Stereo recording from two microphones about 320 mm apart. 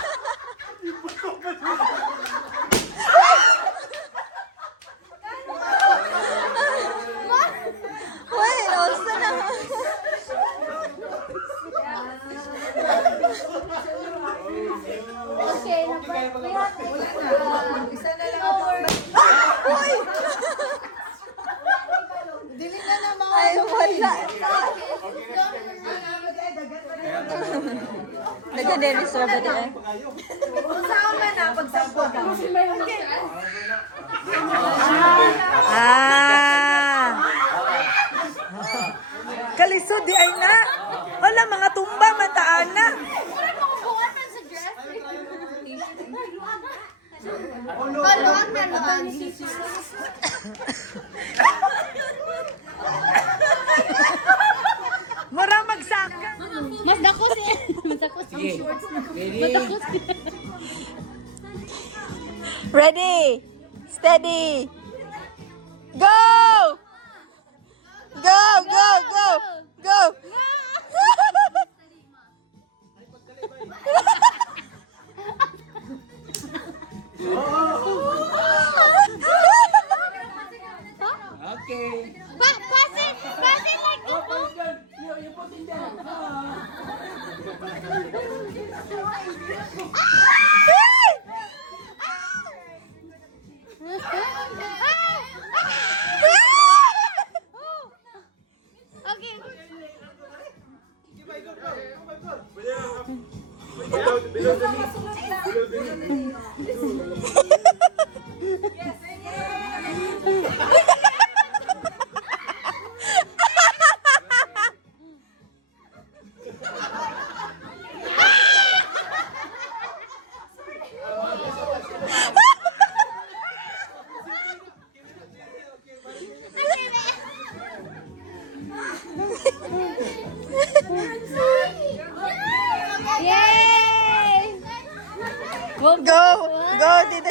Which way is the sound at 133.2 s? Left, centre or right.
Centre.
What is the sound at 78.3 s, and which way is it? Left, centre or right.
Baby cry, centre.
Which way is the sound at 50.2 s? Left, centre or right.
Centre.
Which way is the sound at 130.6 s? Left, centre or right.
Centre.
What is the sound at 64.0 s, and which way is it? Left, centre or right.
Speech, right.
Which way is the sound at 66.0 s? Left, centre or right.
Right.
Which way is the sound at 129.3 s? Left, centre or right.
Centre.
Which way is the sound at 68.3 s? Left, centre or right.
Centre.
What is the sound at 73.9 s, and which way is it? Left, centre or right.
Snicker, centre.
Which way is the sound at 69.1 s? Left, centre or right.
Centre.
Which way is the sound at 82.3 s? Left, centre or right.
Centre.